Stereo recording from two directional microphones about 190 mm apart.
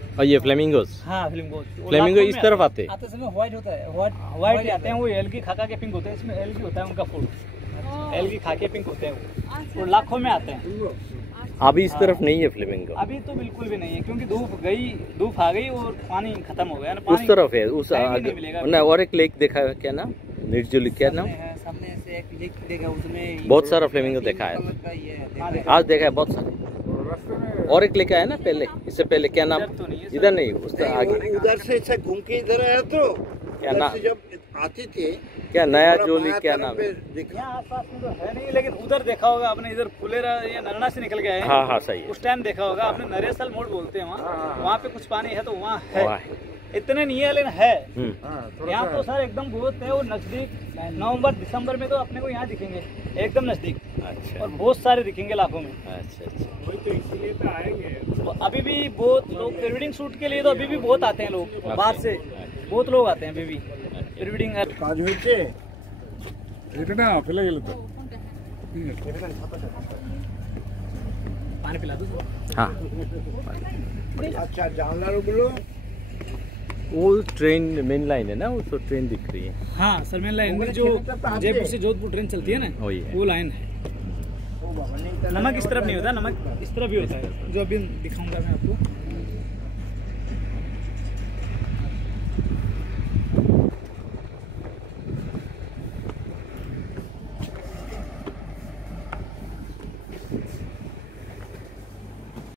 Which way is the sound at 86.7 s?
40° right (ahead or behind).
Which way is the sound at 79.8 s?
55° right (ahead or behind).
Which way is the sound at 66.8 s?
50° right (ahead or behind).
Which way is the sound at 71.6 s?
60° right (ahead or behind).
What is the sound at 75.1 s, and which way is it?
Speech, 60° left (ahead or behind).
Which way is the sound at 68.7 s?
60° right (ahead or behind).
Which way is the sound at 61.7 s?
Centre (ahead or behind).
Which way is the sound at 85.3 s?
25° right (ahead or behind).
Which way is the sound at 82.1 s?
50° right (ahead or behind).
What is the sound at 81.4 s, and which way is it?
Speech, 50° right (ahead or behind).